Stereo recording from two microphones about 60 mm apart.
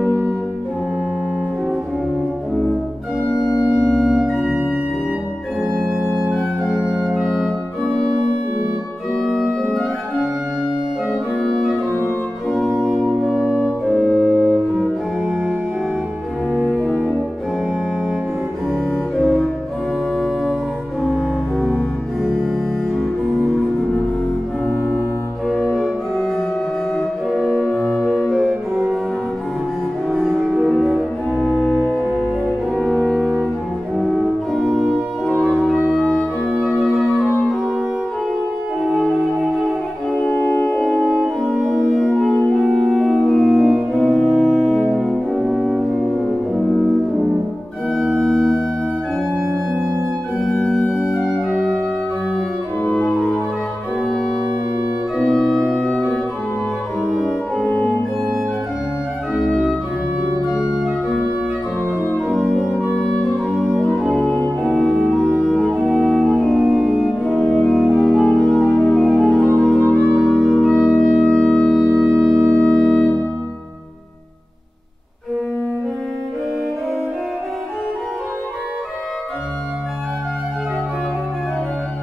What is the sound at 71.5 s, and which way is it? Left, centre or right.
Music, centre.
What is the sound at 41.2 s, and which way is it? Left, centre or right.
Organ, centre.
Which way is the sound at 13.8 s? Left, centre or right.
Centre.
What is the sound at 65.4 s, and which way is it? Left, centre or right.
Music, centre.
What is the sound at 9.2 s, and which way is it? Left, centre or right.
Organ, centre.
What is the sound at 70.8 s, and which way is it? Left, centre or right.
Organ, centre.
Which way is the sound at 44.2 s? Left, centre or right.
Left.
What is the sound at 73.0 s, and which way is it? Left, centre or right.
Music, left.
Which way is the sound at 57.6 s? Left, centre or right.
Centre.